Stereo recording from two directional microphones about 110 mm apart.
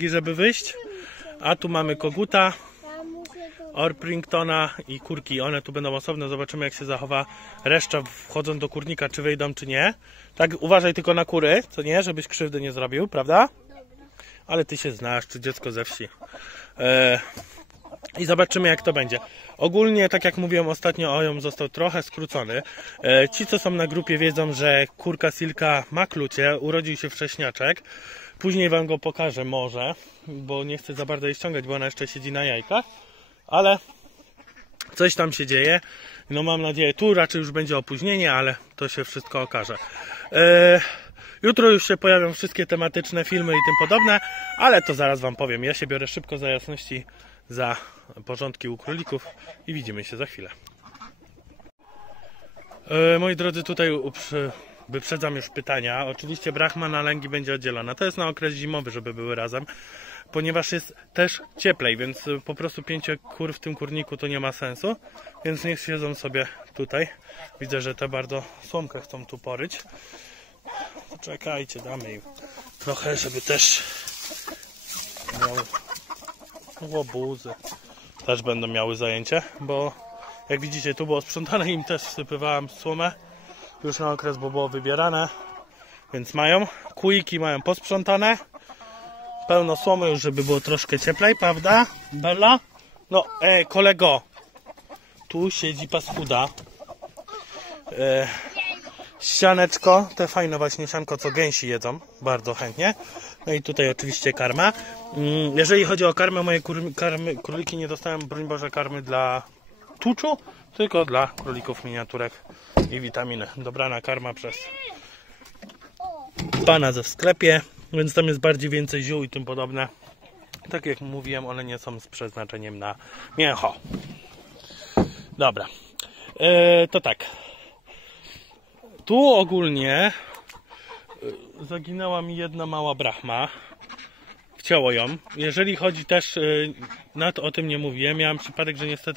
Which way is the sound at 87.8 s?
25° right (ahead or behind).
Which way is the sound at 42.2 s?
40° right (ahead or behind).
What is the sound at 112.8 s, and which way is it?
Speech, 40° right (ahead or behind).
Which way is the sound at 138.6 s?
40° right (ahead or behind).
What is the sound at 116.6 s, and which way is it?
Speech, 10° right (ahead or behind).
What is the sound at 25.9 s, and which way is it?
Speech, 30° right (ahead or behind).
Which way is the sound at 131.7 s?
45° right (ahead or behind).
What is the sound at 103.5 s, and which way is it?
Speech, 35° right (ahead or behind).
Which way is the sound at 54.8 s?
15° right (ahead or behind).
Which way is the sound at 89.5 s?
20° right (ahead or behind).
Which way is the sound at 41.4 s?
20° right (ahead or behind).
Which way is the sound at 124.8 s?
55° right (ahead or behind).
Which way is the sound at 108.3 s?
20° right (ahead or behind).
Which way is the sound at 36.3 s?
65° right (ahead or behind).